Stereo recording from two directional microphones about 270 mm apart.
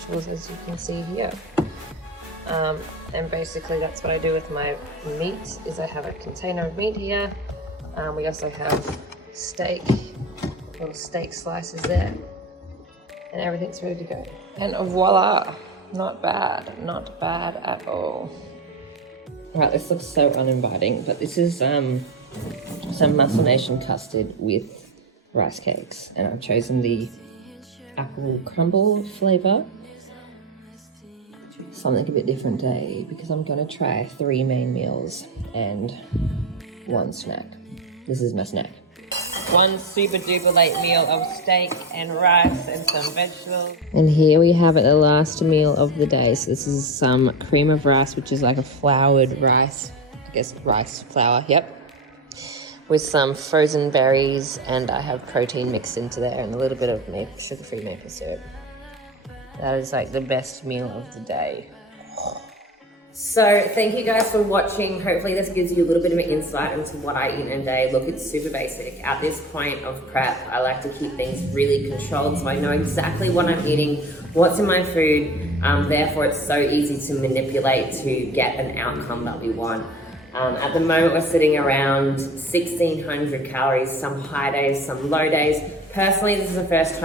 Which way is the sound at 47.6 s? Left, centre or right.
Left.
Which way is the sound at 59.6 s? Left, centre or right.
Centre.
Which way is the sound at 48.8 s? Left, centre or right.
Centre.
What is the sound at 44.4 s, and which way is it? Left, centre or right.
Speech, centre.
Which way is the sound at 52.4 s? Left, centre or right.
Centre.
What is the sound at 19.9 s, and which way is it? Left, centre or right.
A woman's voice, left.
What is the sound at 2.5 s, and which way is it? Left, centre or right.
Speech, centre.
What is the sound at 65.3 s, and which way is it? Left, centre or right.
Speech, centre.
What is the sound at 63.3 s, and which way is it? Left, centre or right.
A woman's voice, centre.